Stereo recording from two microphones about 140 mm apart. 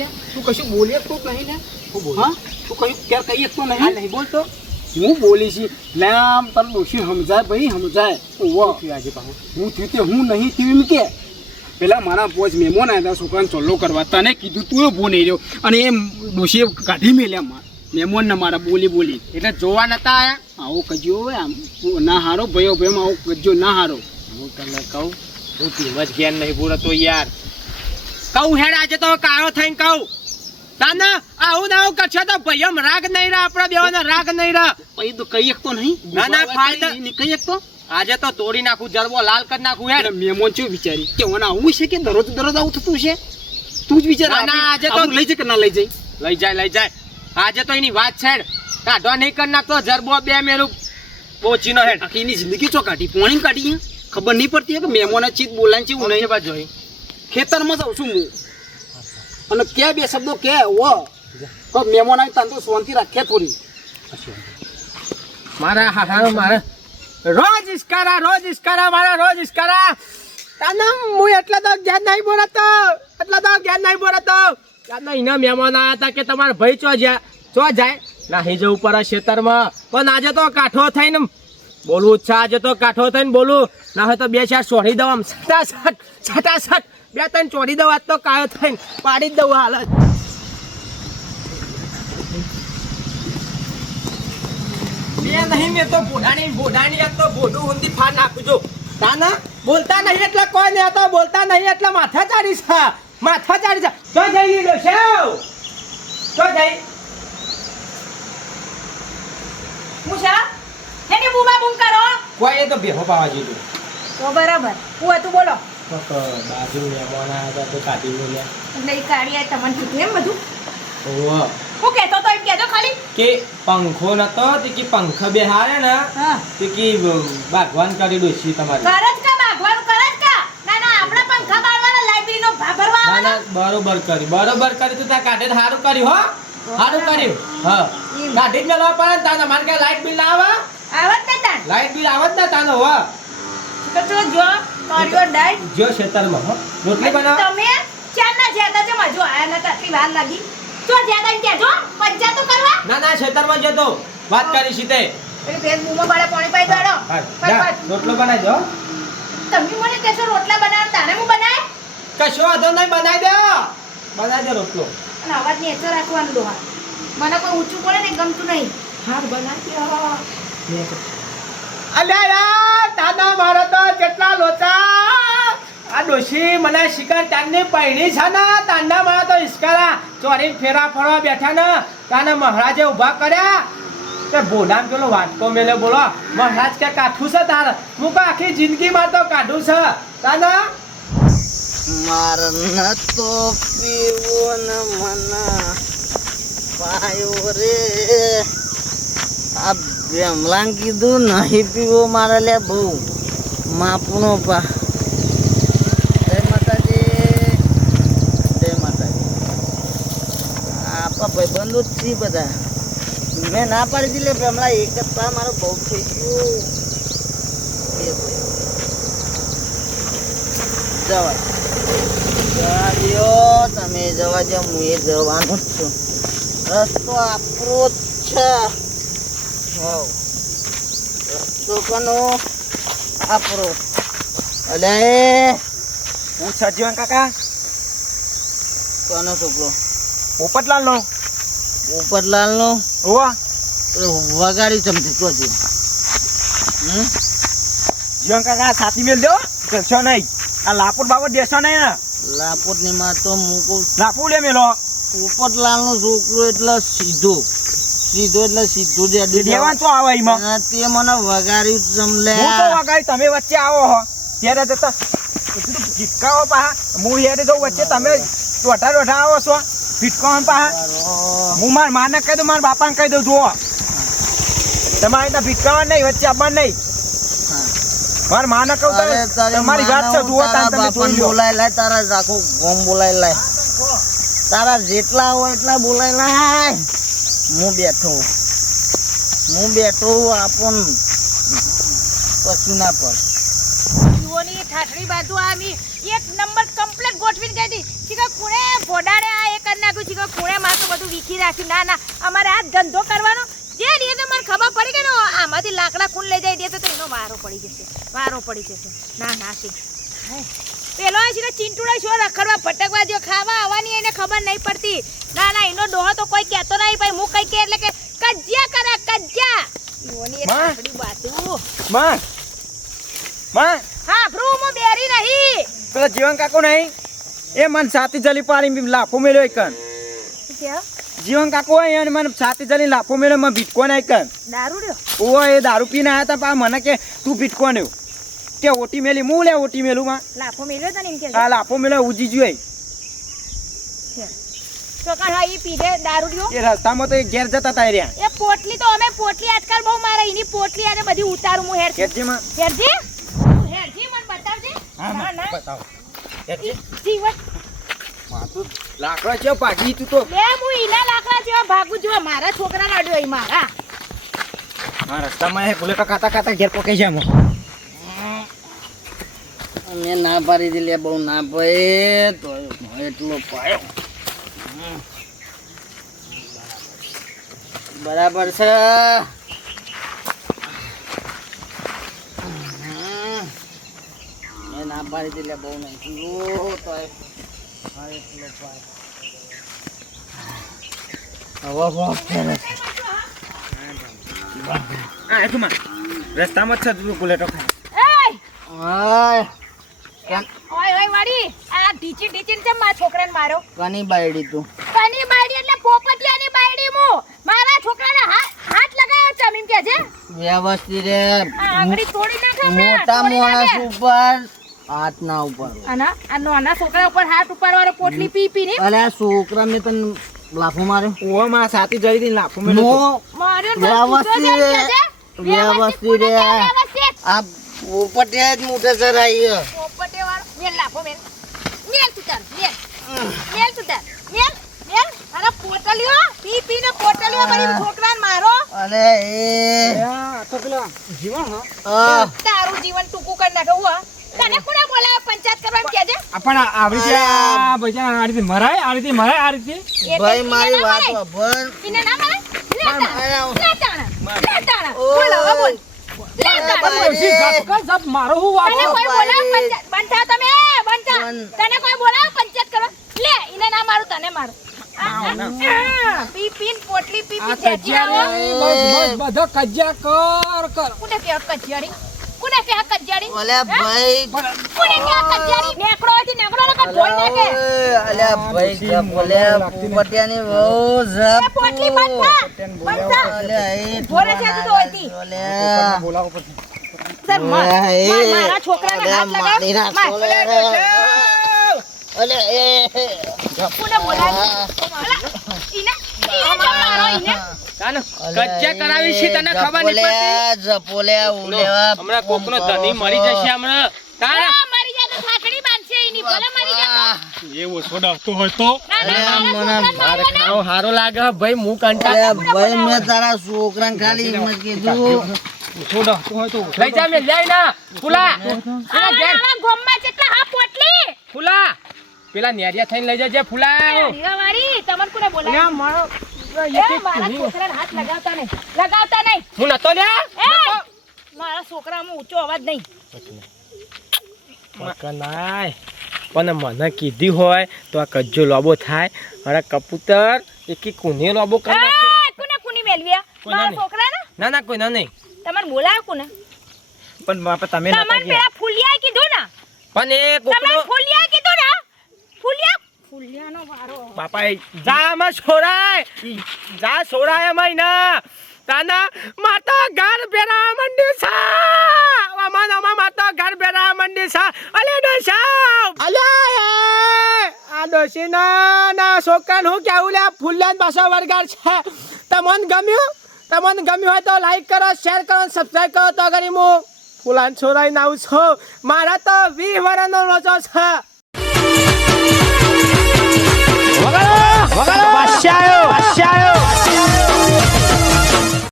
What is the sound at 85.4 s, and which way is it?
Speech, 30° right (ahead or behind).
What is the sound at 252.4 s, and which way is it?
Speech, 5° left (ahead or behind).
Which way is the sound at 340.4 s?
20° right (ahead or behind).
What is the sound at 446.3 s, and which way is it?
Speech, 5° left (ahead or behind).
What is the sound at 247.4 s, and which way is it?
Cricket, 10° right (ahead or behind).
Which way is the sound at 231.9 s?
Centre (ahead or behind).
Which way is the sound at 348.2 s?
10° right (ahead or behind).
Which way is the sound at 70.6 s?
20° right (ahead or behind).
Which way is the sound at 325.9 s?
10° left (ahead or behind).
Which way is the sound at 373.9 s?
40° right (ahead or behind).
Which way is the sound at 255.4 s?
5° left (ahead or behind).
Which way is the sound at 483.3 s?
Centre (ahead or behind).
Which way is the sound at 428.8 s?
5° right (ahead or behind).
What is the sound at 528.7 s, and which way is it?
Speech, 65° right (ahead or behind).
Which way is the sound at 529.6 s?
20° right (ahead or behind).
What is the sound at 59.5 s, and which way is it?
Speech, 20° right (ahead or behind).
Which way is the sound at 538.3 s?
10° right (ahead or behind).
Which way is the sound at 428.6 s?
20° left (ahead or behind).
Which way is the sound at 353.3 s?
Centre (ahead or behind).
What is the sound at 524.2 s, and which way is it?
Speech, 20° right (ahead or behind).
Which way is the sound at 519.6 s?
5° left (ahead or behind).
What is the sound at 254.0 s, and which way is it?
Speech, 10° right (ahead or behind).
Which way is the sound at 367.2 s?
Centre (ahead or behind).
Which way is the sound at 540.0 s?
20° right (ahead or behind).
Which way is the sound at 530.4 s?
Centre (ahead or behind).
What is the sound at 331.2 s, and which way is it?
Speech, 5° left (ahead or behind).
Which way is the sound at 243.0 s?
10° right (ahead or behind).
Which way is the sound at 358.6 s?
5° right (ahead or behind).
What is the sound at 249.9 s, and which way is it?
Speech, 20° right (ahead or behind).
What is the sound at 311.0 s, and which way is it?
Speech, centre (ahead or behind).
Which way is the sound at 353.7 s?
35° right (ahead or behind).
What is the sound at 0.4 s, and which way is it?
Speech, 25° right (ahead or behind).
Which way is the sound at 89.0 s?
35° right (ahead or behind).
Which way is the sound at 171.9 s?
20° right (ahead or behind).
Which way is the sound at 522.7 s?
90° right.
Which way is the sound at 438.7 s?
5° left (ahead or behind).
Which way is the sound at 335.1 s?
10° left (ahead or behind).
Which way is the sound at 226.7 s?
5° right (ahead or behind).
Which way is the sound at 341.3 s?
10° left (ahead or behind).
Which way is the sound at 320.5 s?
90° left.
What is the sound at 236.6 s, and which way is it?
Speech, 20° right (ahead or behind).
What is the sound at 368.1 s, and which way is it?
Fowl, 45° right (ahead or behind).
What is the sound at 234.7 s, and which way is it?
Speech, centre (ahead or behind).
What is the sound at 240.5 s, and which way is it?
Speech, 20° right (ahead or behind).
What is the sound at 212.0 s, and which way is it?
Speech, 5° right (ahead or behind).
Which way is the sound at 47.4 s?
Centre (ahead or behind).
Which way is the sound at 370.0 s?
50° right (ahead or behind).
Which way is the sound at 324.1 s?
15° right (ahead or behind).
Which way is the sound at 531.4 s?
Centre (ahead or behind).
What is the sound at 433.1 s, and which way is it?
Speech, 5° left (ahead or behind).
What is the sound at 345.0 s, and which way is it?
Speech, 10° right (ahead or behind).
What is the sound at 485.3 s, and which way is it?
Speech, centre (ahead or behind).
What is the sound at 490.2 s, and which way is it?
Speech, 50° right (ahead or behind).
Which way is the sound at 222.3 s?
45° right (ahead or behind).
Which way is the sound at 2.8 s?
20° right (ahead or behind).